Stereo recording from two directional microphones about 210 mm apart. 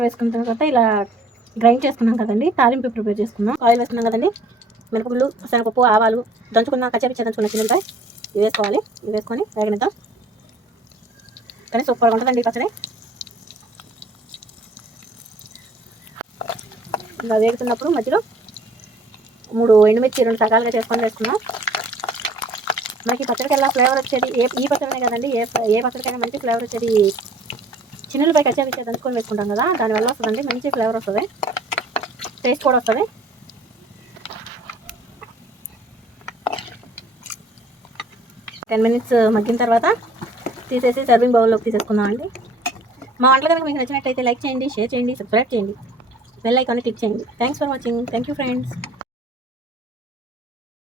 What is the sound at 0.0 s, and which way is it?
Speech, 5° right (ahead or behind).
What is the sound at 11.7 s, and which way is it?
Speech, 15° right (ahead or behind).